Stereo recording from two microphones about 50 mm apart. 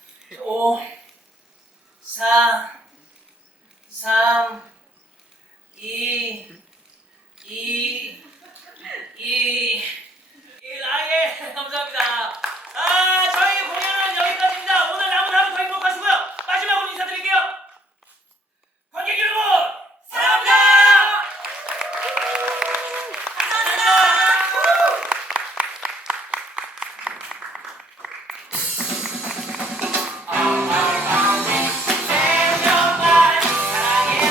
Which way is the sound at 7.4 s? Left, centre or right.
Centre.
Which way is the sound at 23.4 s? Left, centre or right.
Centre.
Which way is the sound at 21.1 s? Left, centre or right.
Centre.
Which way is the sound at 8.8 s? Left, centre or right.
Centre.